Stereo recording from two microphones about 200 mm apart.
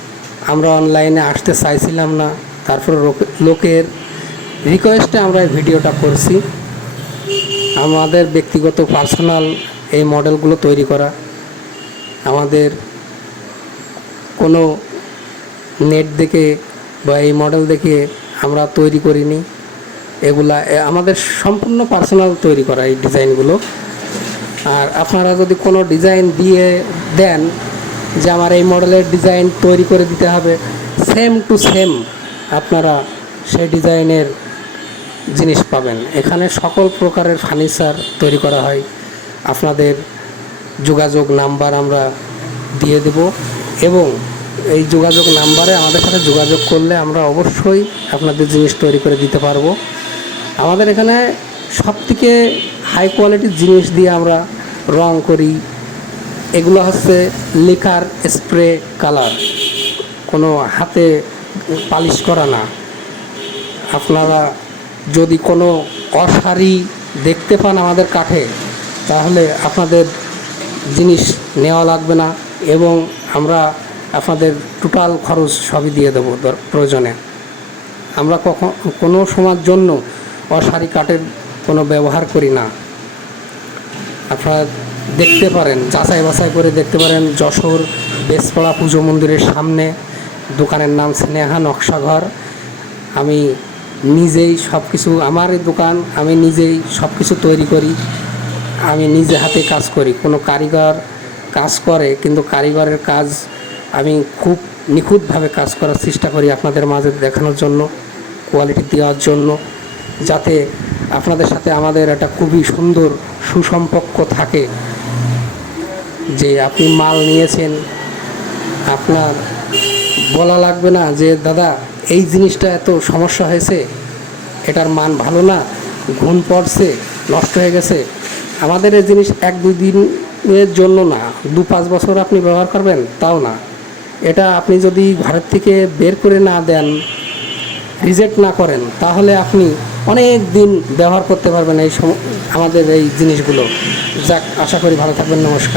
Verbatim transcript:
আমরা অনলাইনে আসতে চাইছিলাম না, তারপর লোকের রিকোয়েস্টে আমরা এই ভিডিওটা করছি। আমাদের ব্যক্তিগত পার্সোনাল এই মডেলগুলো তৈরি করা, আমাদের কোনো নেট দেখে বা এই মডেল দেখে আমরা তৈরি করিনি, এগুলা আমাদের সম্পূর্ণ পার্সোনাল তৈরি করা এই ডিজাইনগুলো। আর আপনারা যদি কোনো ডিজাইন দিয়ে দেন যে আমার এই মডেলের ডিজাইন তৈরি করে দিতে হবে, সেম টু সেম আপনারা সেই ডিজাইনের জিনিস পাবেন। এখানে সকল প্রকারের ফার্নিচার তৈরি করা হয়। আপনাদের যোগাযোগ নাম্বার আমরা দিয়ে দেব এবং এই যোগাযোগ নাম্বারে আমাদের সাথে যোগাযোগ করলে আমরা অবশ্যই আপনাদের জিনিস তৈরি করে দিতে পারবো। আমাদের এখানে সবথেকে হাই কোয়ালিটির জিনিস দিয়ে আমরা রং করি। এগুলো হচ্ছে লিকার স্প্রে কালার, কোনো হাতে পালিশ করা না। আপনারা যদি কোনো অসারি দেখতে পান আমাদের কাঠে, তাহলে আপনাদের জিনিস নেওয়া লাগবে না এবং আমরা আপনাদের টোটাল খরচ সবই দিয়ে দেবো প্রয়োজনে। আমরা কখন কোনো সময়ের জন্য অসারি কাঠের কোনো ব্যবহার করি না। আপনারা দেখতে পারেন, যাচাই বাছাই করে দেখতে পারেন। যশোর বেসপাড়া পুজো মন্দিরের সামনে দোকানের নাম স্নেহা নকশাঘর। আমি নিজেই সব কিছু, আমার এই দোকান, আমি নিজেই সব কিছু তৈরি করি। আমি নিজে হাতে কাজ করি, কোনো কারিগর কাজ করে, কিন্তু কারিগরের কাজ আমি খুব নিখুঁতভাবে কাজ করার চেষ্টা করি আপনাদের মাঝে দেখানোর জন্য, কোয়ালিটি দেওয়ার জন্য, যাতে আপনাদের সাথে আমাদের একটা খুবই সুন্দর সুসম্পর্ক থাকে। যে আপনি মাল নিয়েছেন, আপনার বলা লাগবে না যে দাদা এই জিনিসটা এত সমস্যা হয়েছে, এটার মান ভালো না, ঘুণ পড়ছে, নষ্ট হয়ে গেছে। আমাদের এই জিনিস এক দুই দিনের জন্য না, দু পাঁচ বছর আপনি ব্যবহার করবেন তাও না। এটা আপনি যদি ঘরের থেকে বের করে না দেন, রিজেক্ট না করেন, তাহলে আপনি অনেক দিন ব্যবহার করতে পারবেন এই আমাদের এই জিনিসগুলো। যাক, আশা করি ভালো থাকবেন। নমস্কার।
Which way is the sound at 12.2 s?
35° left (ahead or behind).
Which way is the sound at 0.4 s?
40° left (ahead or behind).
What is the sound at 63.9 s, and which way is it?
Speech, 35° left (ahead or behind).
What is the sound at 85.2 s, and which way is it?
Speech, 25° left (ahead or behind).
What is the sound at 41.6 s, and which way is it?
Speech, 40° left (ahead or behind).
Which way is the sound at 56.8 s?
40° left (ahead or behind).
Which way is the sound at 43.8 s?
30° left (ahead or behind).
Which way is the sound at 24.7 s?
35° left (ahead or behind).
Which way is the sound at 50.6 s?
35° left (ahead or behind).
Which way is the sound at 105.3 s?
35° left (ahead or behind).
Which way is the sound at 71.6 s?
30° left (ahead or behind).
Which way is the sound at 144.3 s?
30° left (ahead or behind).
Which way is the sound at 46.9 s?
40° left (ahead or behind).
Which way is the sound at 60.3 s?
25° left (ahead or behind).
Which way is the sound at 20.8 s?
40° left (ahead or behind).